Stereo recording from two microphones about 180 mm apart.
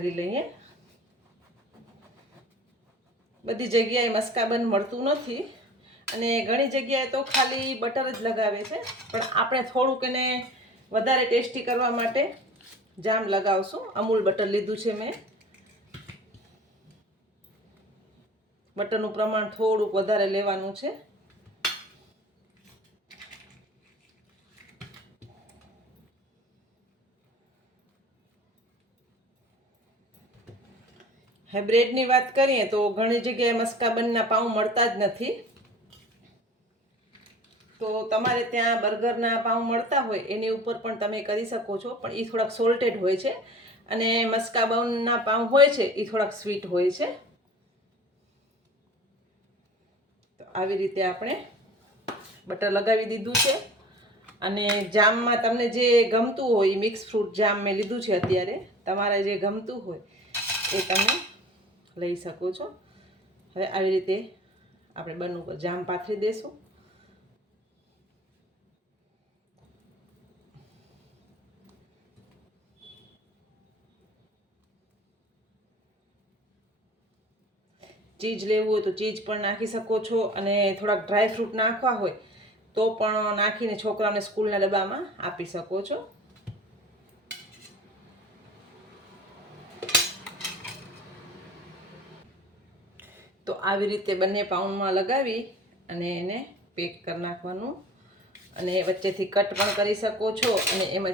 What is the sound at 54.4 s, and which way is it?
Speech, 25° right (ahead or behind).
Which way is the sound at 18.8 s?
35° right (ahead or behind).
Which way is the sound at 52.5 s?
15° right (ahead or behind).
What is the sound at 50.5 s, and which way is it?
Speech, 40° right (ahead or behind).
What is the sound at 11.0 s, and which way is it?
A man's voice, 40° right (ahead or behind).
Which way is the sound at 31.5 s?
35° right (ahead or behind).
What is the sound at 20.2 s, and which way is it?
Speech, 30° right (ahead or behind).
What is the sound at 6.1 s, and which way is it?
A man's voice, 40° right (ahead or behind).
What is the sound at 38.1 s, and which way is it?
Speech, 40° right (ahead or behind).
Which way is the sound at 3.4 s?
30° right (ahead or behind).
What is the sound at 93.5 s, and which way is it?
Speech, 20° right (ahead or behind).